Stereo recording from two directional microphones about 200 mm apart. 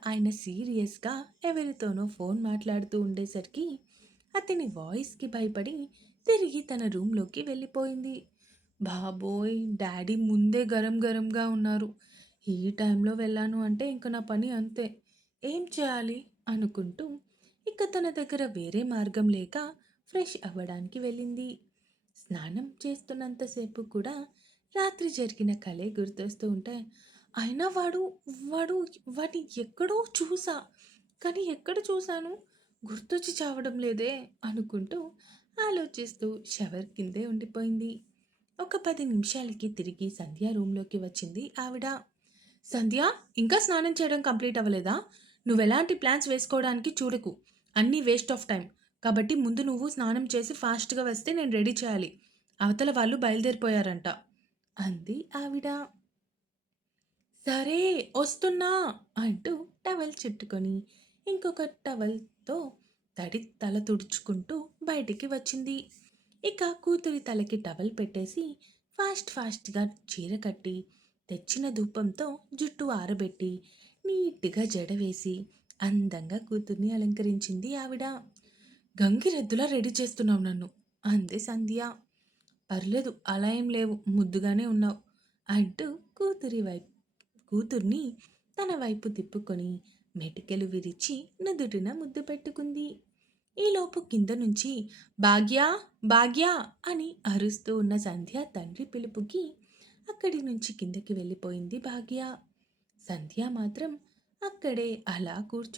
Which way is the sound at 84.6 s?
25° right (ahead or behind).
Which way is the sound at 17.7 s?
20° right (ahead or behind).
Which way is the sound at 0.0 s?
25° right (ahead or behind).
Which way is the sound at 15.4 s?
15° right (ahead or behind).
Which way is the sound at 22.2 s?
25° right (ahead or behind).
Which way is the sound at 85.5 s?
25° right (ahead or behind).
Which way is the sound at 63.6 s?
25° right (ahead or behind).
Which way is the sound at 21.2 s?
20° right (ahead or behind).